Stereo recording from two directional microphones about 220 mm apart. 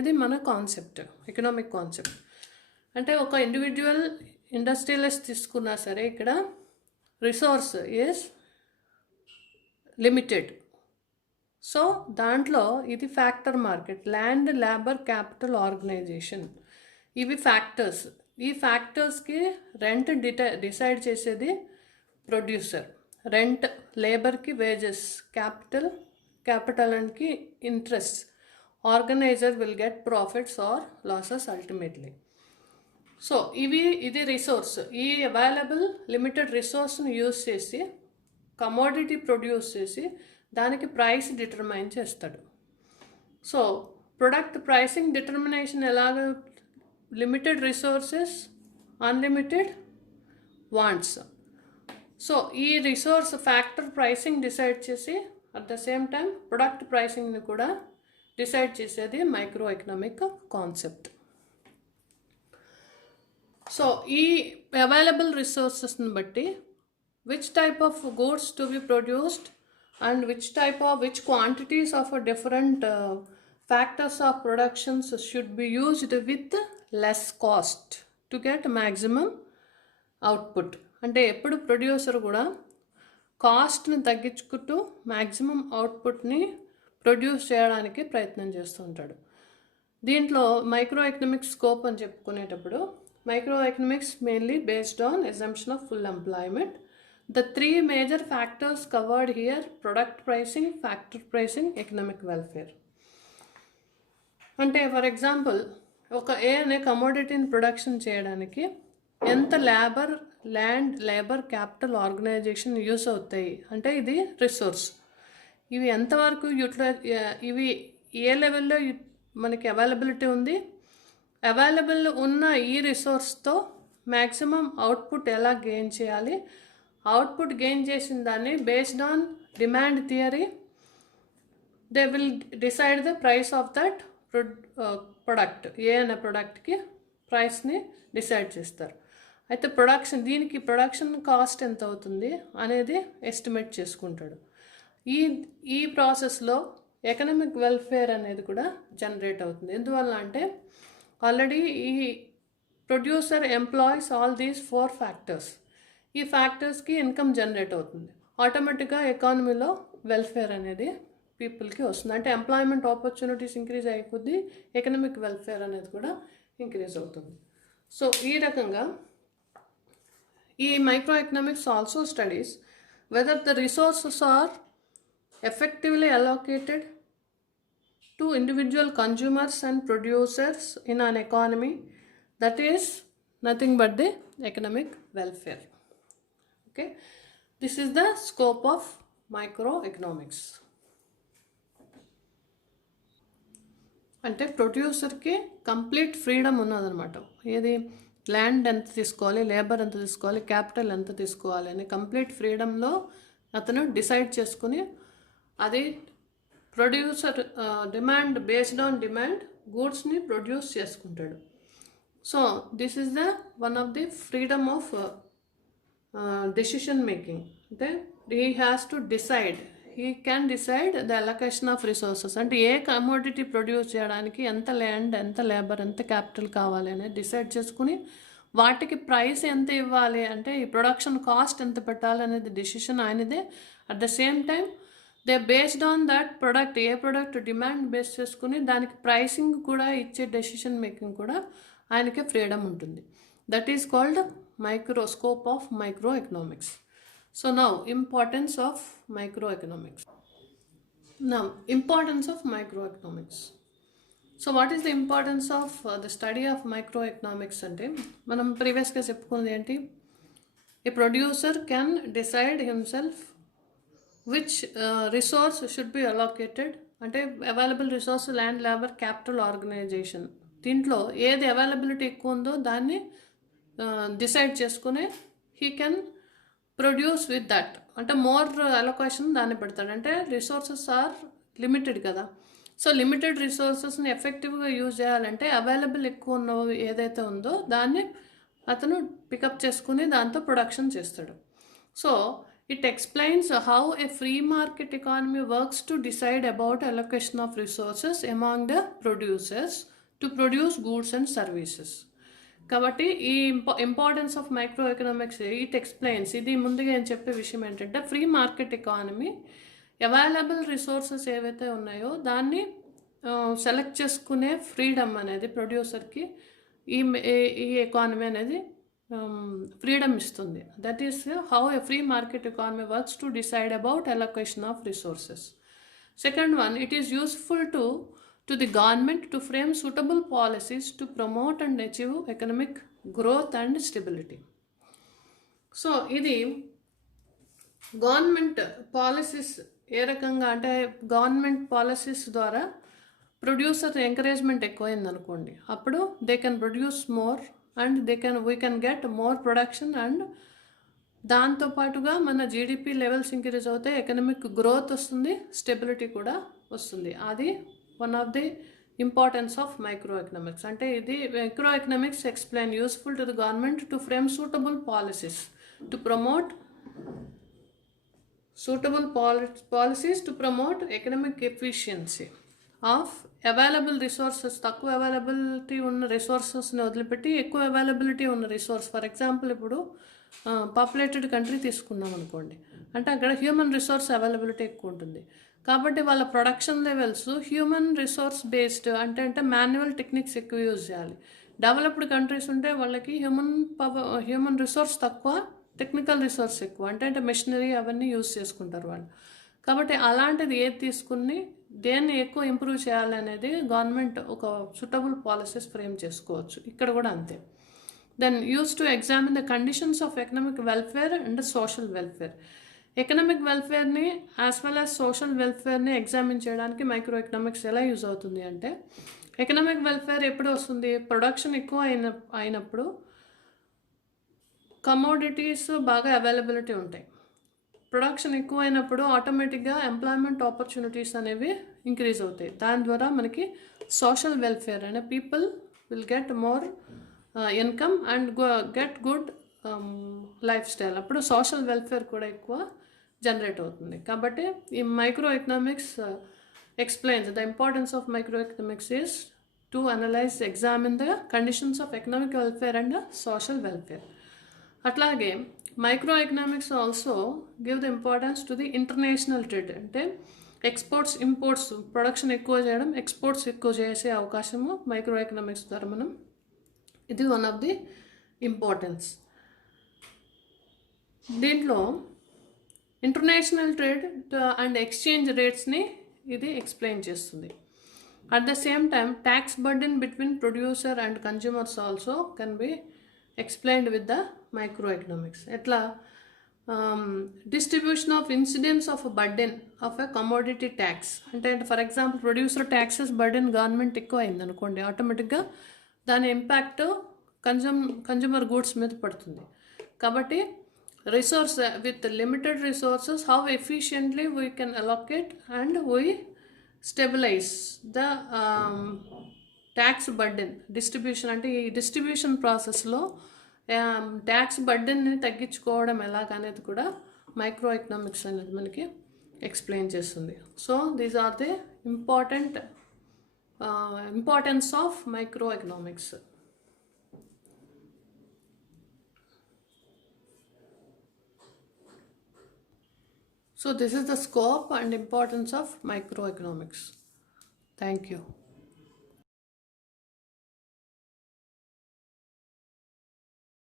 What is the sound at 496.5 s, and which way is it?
Speech, 45° left (ahead or behind).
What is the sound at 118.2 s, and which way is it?
A woman's voice, 50° left (ahead or behind).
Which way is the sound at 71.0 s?
45° left (ahead or behind).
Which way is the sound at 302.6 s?
45° left (ahead or behind).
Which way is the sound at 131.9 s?
50° left (ahead or behind).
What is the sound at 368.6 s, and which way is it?
Speech, 50° left (ahead or behind).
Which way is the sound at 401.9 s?
45° left (ahead or behind).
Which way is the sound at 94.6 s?
50° left (ahead or behind).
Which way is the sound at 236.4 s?
50° left (ahead or behind).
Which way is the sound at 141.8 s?
50° left (ahead or behind).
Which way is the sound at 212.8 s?
50° left (ahead or behind).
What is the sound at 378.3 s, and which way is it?
A woman's voice, 40° left (ahead or behind).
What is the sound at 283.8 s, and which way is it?
A woman's voice, 45° left (ahead or behind).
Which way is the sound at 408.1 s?
50° left (ahead or behind).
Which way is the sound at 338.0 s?
50° left (ahead or behind).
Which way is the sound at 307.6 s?
45° left (ahead or behind).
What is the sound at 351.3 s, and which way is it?
Speech, 45° left (ahead or behind).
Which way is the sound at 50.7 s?
50° left (ahead or behind).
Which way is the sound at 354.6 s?
45° left (ahead or behind).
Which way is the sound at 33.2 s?
50° left (ahead or behind).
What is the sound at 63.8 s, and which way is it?
A woman's voice, 50° left (ahead or behind).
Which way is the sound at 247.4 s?
45° left (ahead or behind).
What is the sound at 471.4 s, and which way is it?
Speech, 50° left (ahead or behind).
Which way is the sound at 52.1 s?
50° left (ahead or behind).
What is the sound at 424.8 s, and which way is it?
A woman's voice, 45° left (ahead or behind).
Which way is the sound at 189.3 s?
50° left (ahead or behind).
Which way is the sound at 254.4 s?
45° left (ahead or behind).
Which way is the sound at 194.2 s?
45° left (ahead or behind).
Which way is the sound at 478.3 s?
50° left (ahead or behind).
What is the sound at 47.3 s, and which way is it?
A woman's voice, 50° left (ahead or behind).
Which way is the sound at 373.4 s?
50° left (ahead or behind).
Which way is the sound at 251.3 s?
50° left (ahead or behind).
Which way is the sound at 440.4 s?
45° left (ahead or behind).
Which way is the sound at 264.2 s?
50° left (ahead or behind).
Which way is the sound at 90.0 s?
50° left (ahead or behind).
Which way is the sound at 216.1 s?
50° left (ahead or behind).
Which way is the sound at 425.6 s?
45° left (ahead or behind).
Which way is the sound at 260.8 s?
45° left (ahead or behind).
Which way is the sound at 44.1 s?
50° left (ahead or behind).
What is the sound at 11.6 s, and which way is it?
A woman's voice, 50° left (ahead or behind).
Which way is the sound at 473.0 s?
50° left (ahead or behind).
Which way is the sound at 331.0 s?
45° left (ahead or behind).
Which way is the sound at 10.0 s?
50° left (ahead or behind).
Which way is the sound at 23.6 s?
50° left (ahead or behind).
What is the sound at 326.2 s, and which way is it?
A woman's voice, 45° left (ahead or behind).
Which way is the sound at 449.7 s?
45° left (ahead or behind).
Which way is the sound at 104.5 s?
50° left (ahead or behind).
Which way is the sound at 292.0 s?
45° left (ahead or behind).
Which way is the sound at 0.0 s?
45° left (ahead or behind).